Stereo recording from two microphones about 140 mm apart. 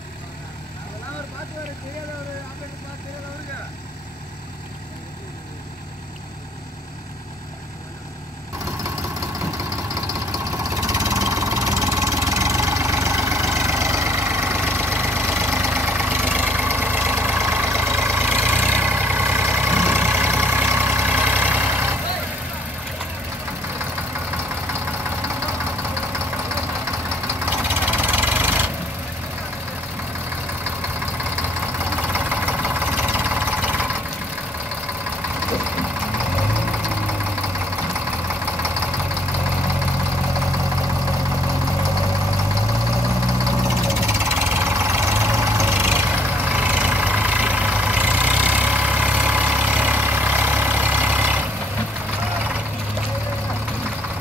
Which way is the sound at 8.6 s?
20° right (ahead or behind).